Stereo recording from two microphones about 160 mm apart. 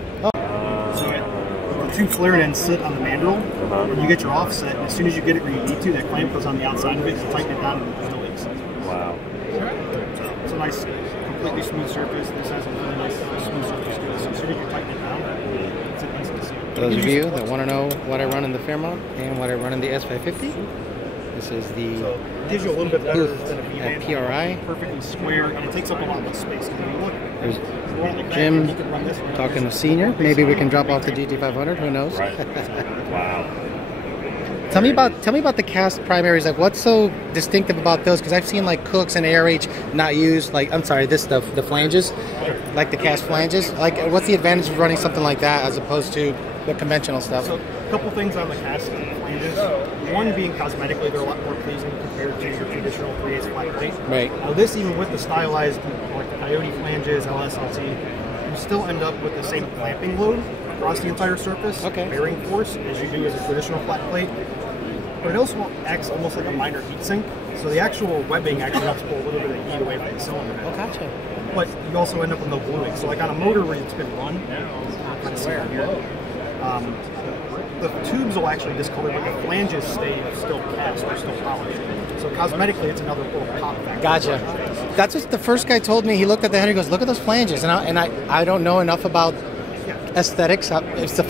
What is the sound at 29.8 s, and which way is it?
Speech, 25° left (ahead or behind).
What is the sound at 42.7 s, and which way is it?
Speech, 15° right (ahead or behind).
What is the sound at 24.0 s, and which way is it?
Speech, 5° right (ahead or behind).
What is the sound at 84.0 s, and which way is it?
Speech, 10° right (ahead or behind).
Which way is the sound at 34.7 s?
10° right (ahead or behind).